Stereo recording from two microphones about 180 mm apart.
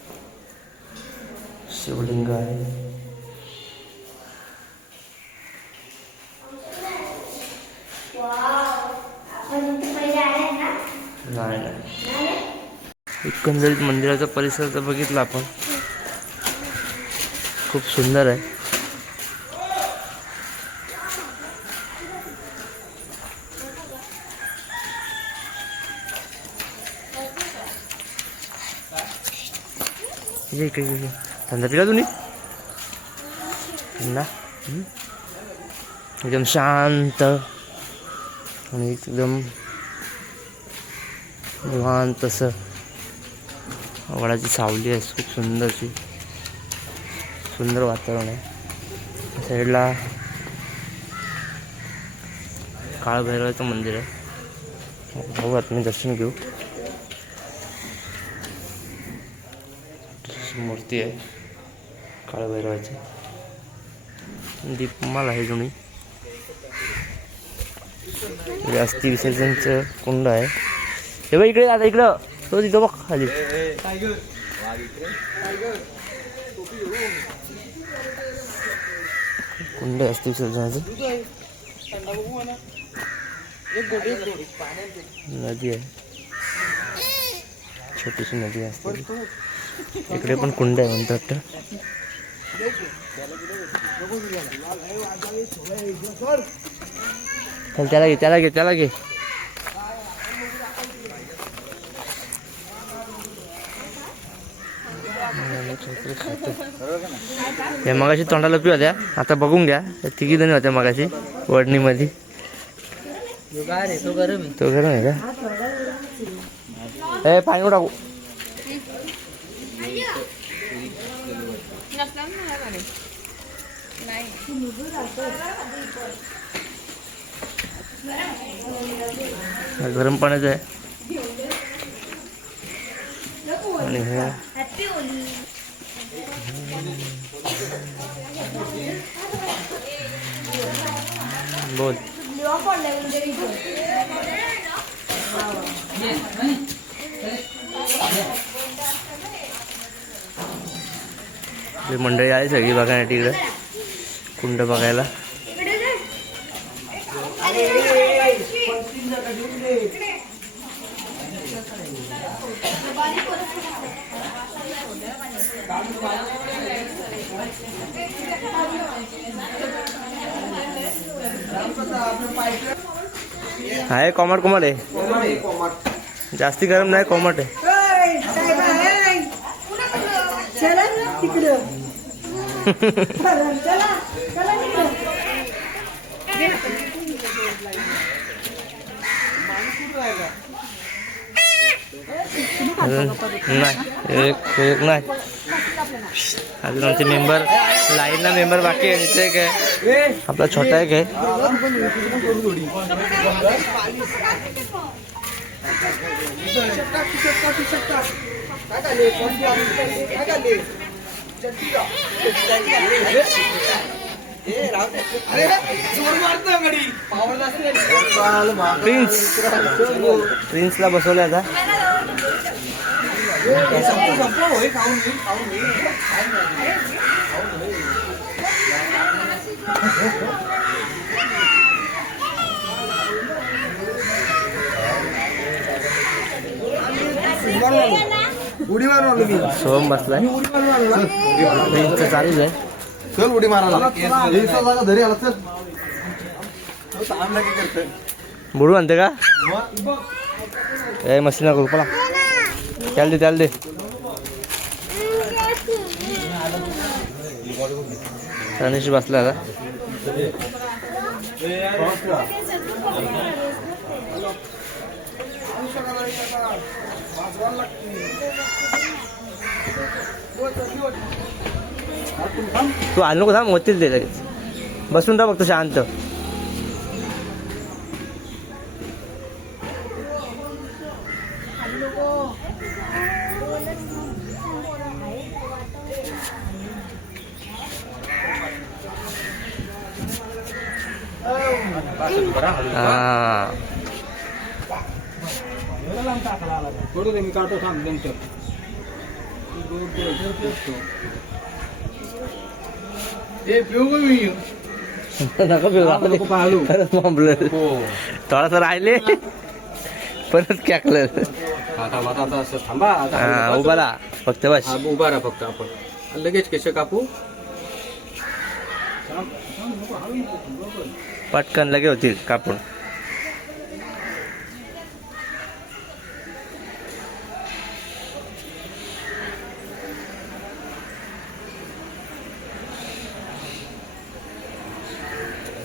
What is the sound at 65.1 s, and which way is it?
Speech, centre (ahead or behind).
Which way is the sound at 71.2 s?
10° right (ahead or behind).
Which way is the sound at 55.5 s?
10° right (ahead or behind).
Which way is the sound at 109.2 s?
10° right (ahead or behind).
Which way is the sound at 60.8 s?
Centre (ahead or behind).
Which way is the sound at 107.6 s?
Centre (ahead or behind).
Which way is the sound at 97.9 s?
5° left (ahead or behind).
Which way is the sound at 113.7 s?
Centre (ahead or behind).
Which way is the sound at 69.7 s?
Centre (ahead or behind).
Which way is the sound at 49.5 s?
15° right (ahead or behind).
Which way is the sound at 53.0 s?
15° left (ahead or behind).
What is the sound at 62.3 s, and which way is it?
Speech, centre (ahead or behind).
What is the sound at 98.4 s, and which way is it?
Speech, 20° right (ahead or behind).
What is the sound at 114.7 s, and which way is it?
Speech, 15° right (ahead or behind).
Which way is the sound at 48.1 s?
20° right (ahead or behind).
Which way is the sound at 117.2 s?
20° right (ahead or behind).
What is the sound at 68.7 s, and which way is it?
Speech, 10° right (ahead or behind).